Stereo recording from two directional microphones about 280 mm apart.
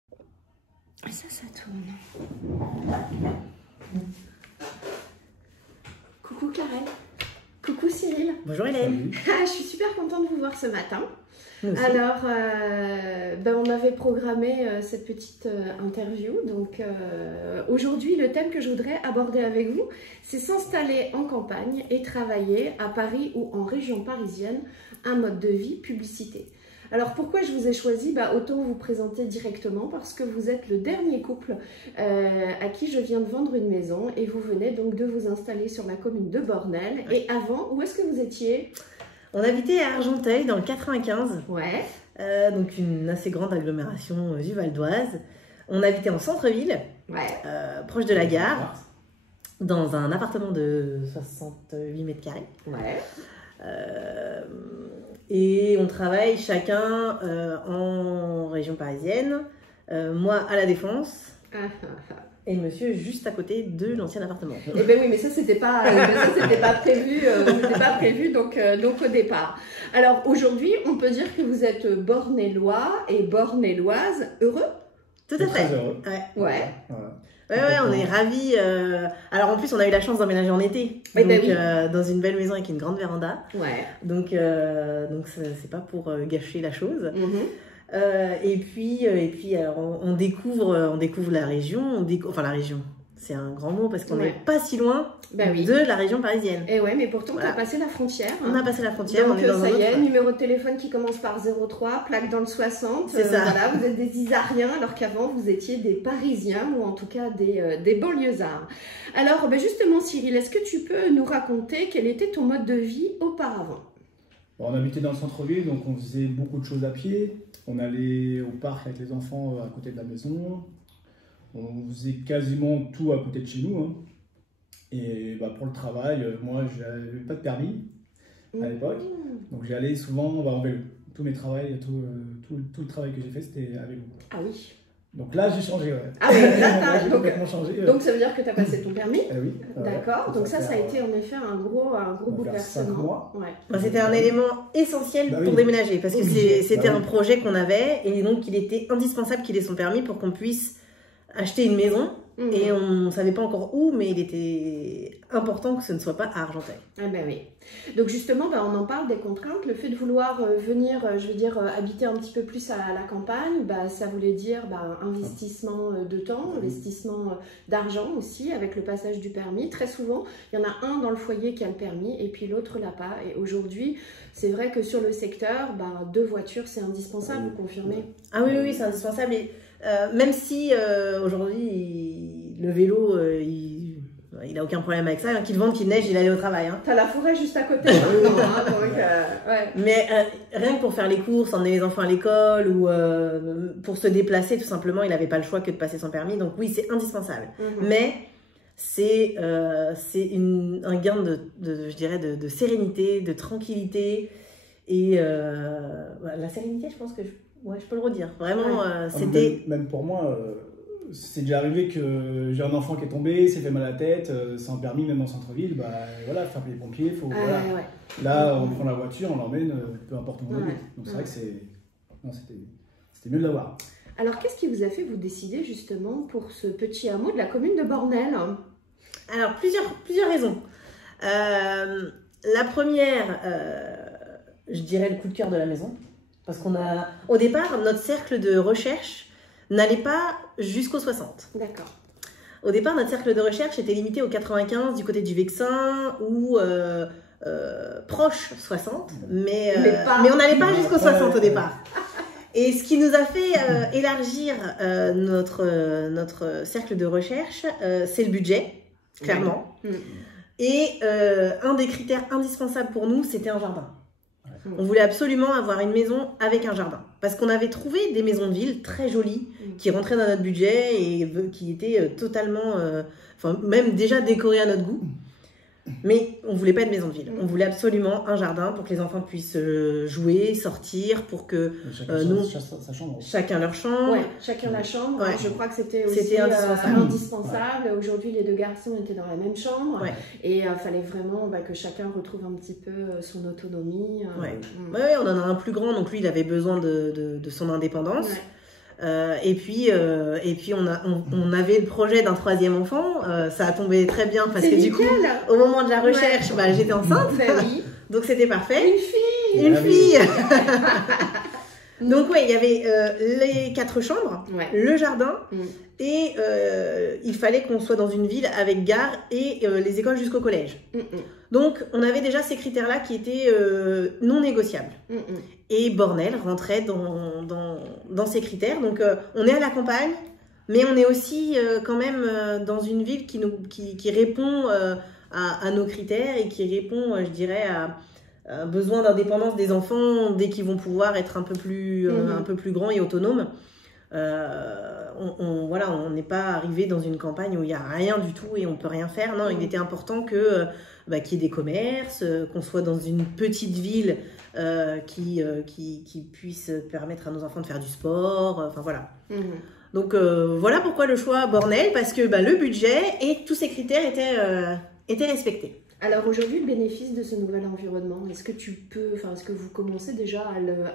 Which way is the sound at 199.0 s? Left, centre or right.
Centre.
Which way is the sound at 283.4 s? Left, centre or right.
Centre.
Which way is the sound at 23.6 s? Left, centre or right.
Right.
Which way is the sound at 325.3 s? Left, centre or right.
Centre.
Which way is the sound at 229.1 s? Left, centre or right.
Centre.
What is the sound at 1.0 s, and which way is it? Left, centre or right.
Speech, right.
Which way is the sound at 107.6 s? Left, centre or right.
Right.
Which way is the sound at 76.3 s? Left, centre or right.
Right.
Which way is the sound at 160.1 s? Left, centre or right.
Right.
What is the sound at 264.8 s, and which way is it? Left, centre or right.
Speech, centre.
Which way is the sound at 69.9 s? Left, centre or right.
Right.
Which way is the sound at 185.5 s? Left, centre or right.
Centre.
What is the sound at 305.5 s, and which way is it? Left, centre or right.
Speech, centre.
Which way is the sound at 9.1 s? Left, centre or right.
Right.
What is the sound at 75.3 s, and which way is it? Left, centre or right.
Speech, centre.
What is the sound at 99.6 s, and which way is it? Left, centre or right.
A woman's voice, right.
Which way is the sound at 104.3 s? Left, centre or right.
Right.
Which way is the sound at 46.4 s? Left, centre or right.
Centre.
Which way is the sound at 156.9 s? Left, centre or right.
Right.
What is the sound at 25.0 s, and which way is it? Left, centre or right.
Speech, right.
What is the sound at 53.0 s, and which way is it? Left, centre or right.
Speech, centre.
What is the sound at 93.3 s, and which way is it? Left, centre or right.
A woman's voice, centre.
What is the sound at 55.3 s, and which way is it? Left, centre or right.
Speech, centre.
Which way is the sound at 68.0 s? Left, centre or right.
Right.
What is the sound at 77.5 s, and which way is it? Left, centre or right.
Speech, centre.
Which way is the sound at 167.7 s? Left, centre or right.
Right.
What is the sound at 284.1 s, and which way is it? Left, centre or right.
Speech, right.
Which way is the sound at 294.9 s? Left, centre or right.
Centre.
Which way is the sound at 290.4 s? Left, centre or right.
Right.